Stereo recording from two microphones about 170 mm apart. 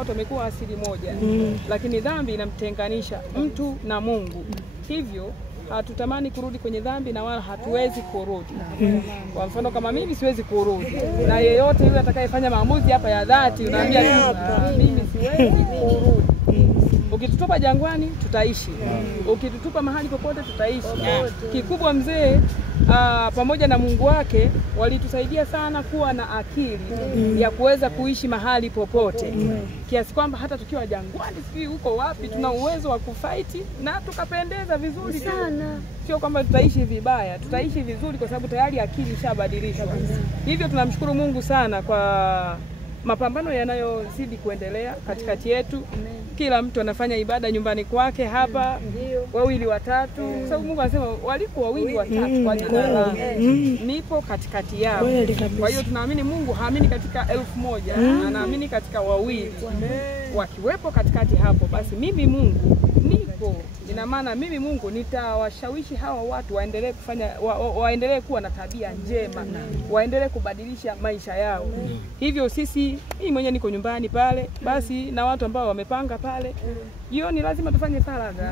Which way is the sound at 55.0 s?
30° left (ahead or behind).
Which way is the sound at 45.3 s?
5° left (ahead or behind).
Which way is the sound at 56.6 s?
Centre (ahead or behind).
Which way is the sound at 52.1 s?
50° left (ahead or behind).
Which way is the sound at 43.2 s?
5° left (ahead or behind).